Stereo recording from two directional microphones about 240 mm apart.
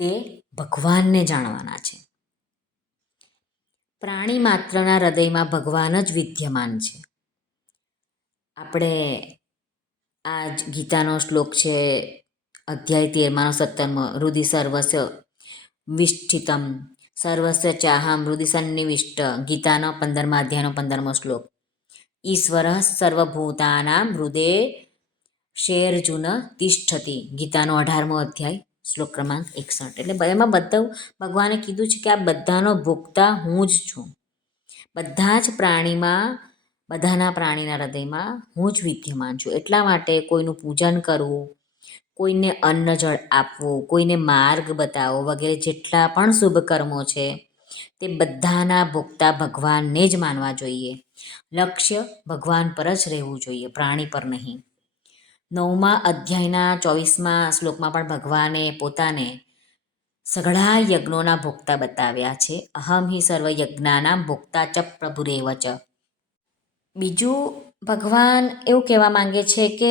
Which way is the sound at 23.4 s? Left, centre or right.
Left.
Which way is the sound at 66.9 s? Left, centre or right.
Centre.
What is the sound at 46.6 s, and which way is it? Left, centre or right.
A woman's voice, left.